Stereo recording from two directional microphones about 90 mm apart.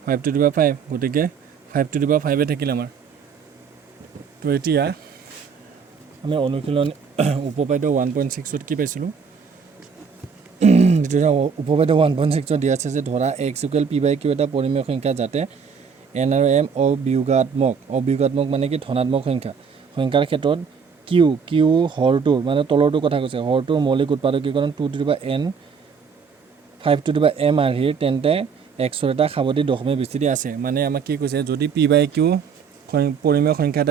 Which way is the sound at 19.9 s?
70° right (ahead or behind).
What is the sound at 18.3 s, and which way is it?
A man's voice, 90° right.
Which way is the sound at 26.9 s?
65° right (ahead or behind).